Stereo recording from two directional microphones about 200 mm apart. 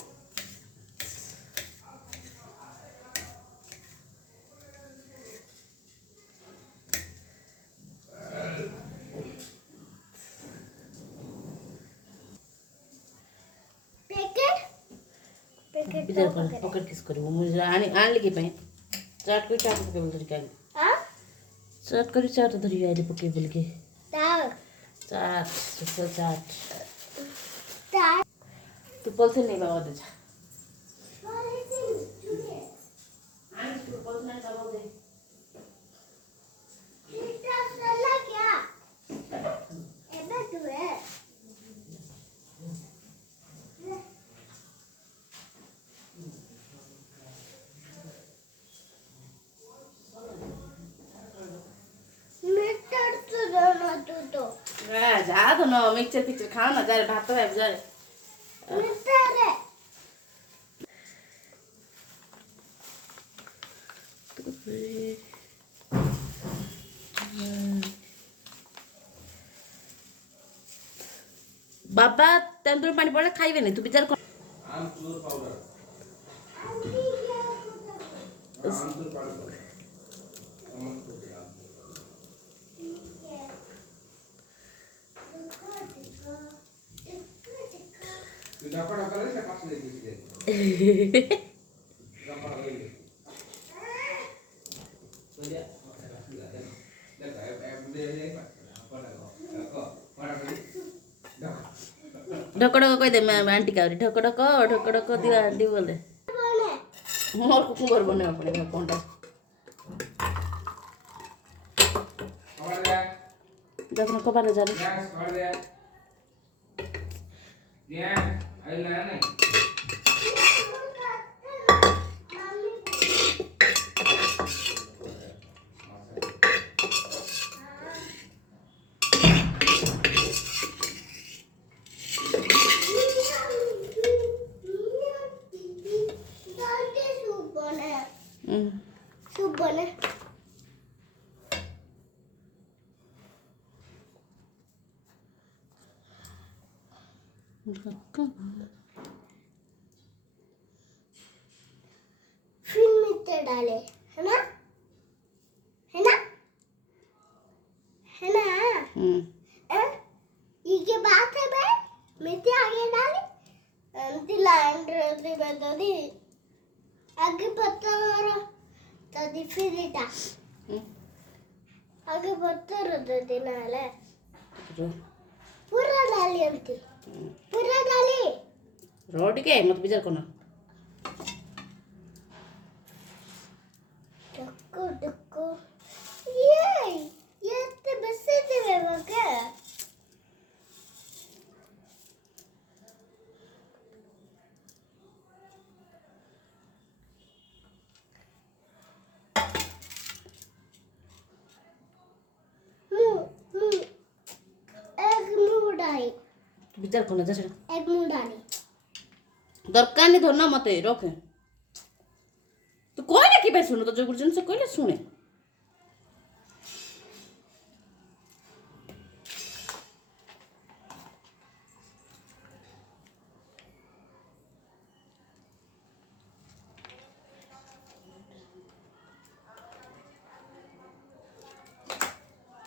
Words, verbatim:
Pocket किस करू मुझे आनी आन लगी पे चाट को चाट के बोल तरीका हां चाट करी चाट धरी आली पके बोल के चाट चाट सुपर चाट चाट तू बोल से नहीं बाबा दे जा आन तू बोल ना बाबा दे इतना चला क्या एबे तू है जा तो ना मिक्सचर पिक्चर खाओ ना जा भात तो है जा बाबा तेंदुल पानी पड़े खाइबे नहीं तू विचार कर आमचूर पाउडर आमचूर powder Dapat apa lagi saya kasih lagi sedikit. Dapat lagi. Boleh. Oke, kasih lagi. Dan kayak M D ini Pak. Apa dah kok? Kok mana tadi? Dah. ढकड़क कह दे मैं आंटी का ढकड़क ढकड़क दिया आंटी बोले मोर कुकुम्बर बने पड़ेगा कौनटा देखो को बारे जा रहे ये आई लाया नहीं सूप बने फिर मिर्च डाले है ना है ना है ना हम्म ये बात है भाई मिर्च आगे डाले अंतिम लाइन रहते बता दी आगे पत्ता मारो तभी फिर इटा आगे पत्ता रहते देना है पूरा डाली अंती पूरा डाली रोड के मत बिचार कोना टक्को टक्को ये ये तो बस से देवा क्या बिचार कोना जा एक मुंह डाली दरकार नहीं धरना मते रखे तू कहले कि भाई सुनो तो जो गुरजन से कहले सुने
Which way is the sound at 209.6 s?
40° left (ahead or behind).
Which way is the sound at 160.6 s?
35° right (ahead or behind).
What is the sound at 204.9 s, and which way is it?
Hands, 35° right (ahead or behind).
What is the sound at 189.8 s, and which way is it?
Dishes, 35° left (ahead or behind).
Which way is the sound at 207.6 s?
25° right (ahead or behind).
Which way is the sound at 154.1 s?
25° right (ahead or behind).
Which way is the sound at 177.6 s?
30° right (ahead or behind).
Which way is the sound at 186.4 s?
35° right (ahead or behind).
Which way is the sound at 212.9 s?
25° left (ahead or behind).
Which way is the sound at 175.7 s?
30° right (ahead or behind).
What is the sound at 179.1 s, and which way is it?
Speech, 40° left (ahead or behind).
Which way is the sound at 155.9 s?
30° right (ahead or behind).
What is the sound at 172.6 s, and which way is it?
A child's voice, 35° right (ahead or behind).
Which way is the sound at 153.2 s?
25° right (ahead or behind).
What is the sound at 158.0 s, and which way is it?
Babbling, 30° right (ahead or behind).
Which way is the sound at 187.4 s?
35° right (ahead or behind).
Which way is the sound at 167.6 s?
35° right (ahead or behind).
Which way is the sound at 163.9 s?
35° right (ahead or behind).